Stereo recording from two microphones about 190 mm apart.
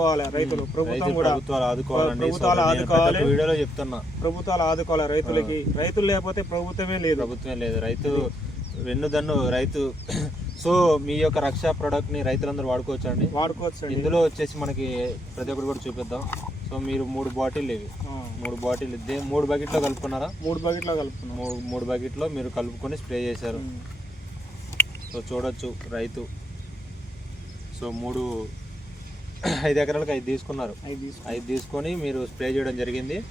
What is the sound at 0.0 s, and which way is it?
Speech, 20° left (ahead or behind).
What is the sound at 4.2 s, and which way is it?
Speech, 20° left (ahead or behind).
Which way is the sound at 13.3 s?
20° left (ahead or behind).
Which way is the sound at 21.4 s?
5° right (ahead or behind).